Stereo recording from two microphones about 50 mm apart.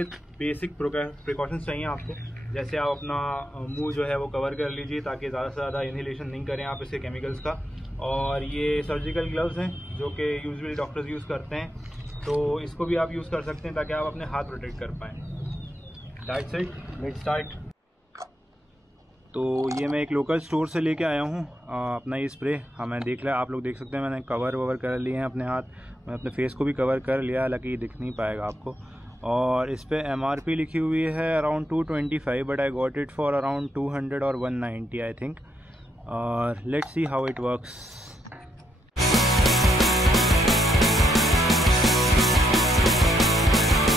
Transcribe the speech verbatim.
Basic precautions चाहिए आपको, जैसे आप अपना मुंह जो है वो कवर कर लीजिए ताकि ज़्यादा से ज़्यादा इनहेलेशन नहीं करें आप इसके केमिकल्स का। और ये सर्जिकल ग्लव्स हैं जो कि यूजुअली डॉक्टर्स यूज़ करते हैं, तो इसको भी आप यूज़ कर सकते हैं ताकि आप अपने हाथ प्रोटेक्ट कर पाएँ। That's it, let's start. तो ये मैं एक लोकल स्टोर से लेके आया हूँ अपना ये स्प्रे। हाँ मैं देख लिया, आप लोग देख सकते हैं मैंने कवर ववर कर लिए हैं अपने हाथ, मैं अपने फेस को भी कवर कर लिया, हालांकि ये दिख नहीं पाएगा आपको। और इस पर एम आर पी लिखी हुई है around two twenty five, but I got it for around two hundred और वन नाइन्टी आई थिंक। और let's see how it works.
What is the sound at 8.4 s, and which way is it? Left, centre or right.
A man's voice, centre.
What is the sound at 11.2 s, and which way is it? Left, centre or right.
A man's voice, centre.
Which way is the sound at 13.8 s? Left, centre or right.
Left.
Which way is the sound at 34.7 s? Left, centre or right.
Right.